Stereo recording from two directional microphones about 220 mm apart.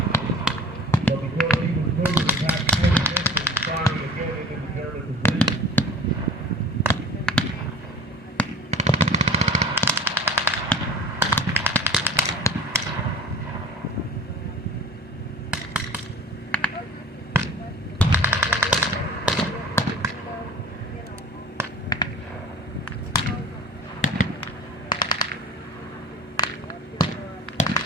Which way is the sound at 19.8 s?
10° left (ahead or behind).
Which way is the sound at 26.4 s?
15° left (ahead or behind).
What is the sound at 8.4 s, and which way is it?
Fireworks, 5° left (ahead or behind).